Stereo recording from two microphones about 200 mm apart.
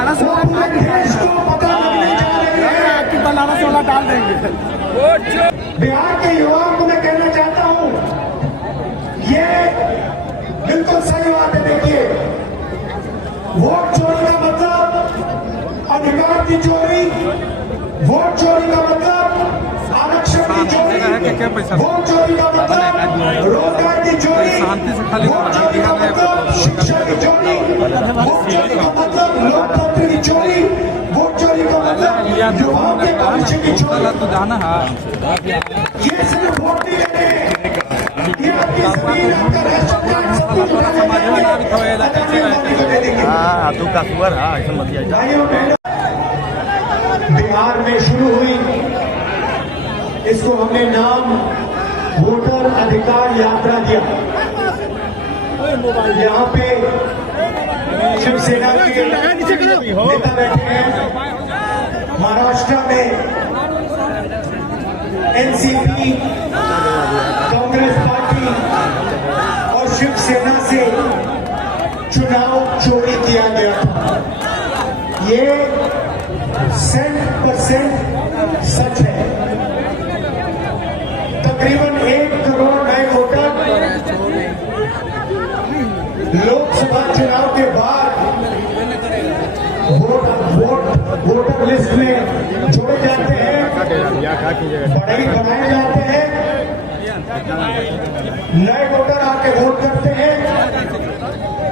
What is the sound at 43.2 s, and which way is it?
Speech, 15° left (ahead or behind).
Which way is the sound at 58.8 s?
55° right (ahead or behind).